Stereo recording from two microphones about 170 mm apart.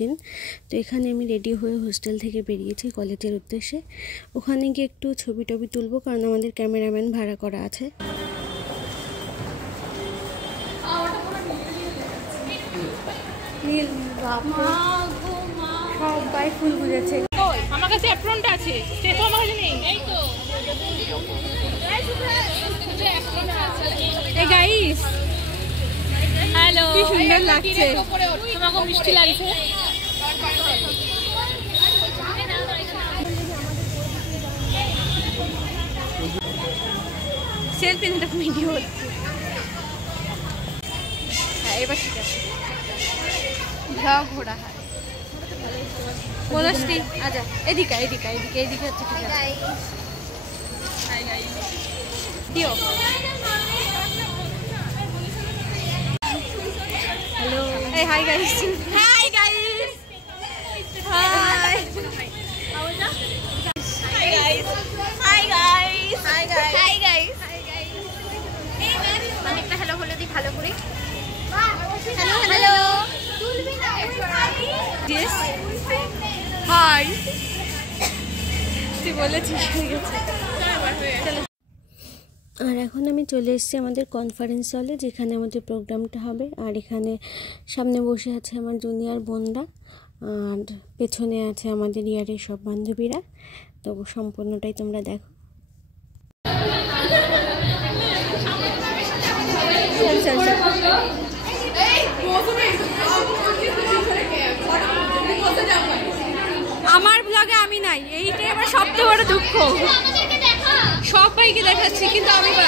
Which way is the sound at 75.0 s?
5° left (ahead or behind).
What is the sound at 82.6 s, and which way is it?
Speech, 55° left (ahead or behind).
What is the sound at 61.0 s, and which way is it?
Child singing, 30° right (ahead or behind).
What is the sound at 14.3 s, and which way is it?
Speech, 25° right (ahead or behind).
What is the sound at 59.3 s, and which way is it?
Child singing, 20° right (ahead or behind).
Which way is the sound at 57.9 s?
5° left (ahead or behind).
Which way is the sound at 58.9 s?
45° right (ahead or behind).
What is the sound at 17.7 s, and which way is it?
A woman's voice, 40° right (ahead or behind).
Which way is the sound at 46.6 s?
5° right (ahead or behind).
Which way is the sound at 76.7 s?
5° right (ahead or behind).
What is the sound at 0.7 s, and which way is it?
Speech, 50° left (ahead or behind).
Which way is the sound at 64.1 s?
65° right (ahead or behind).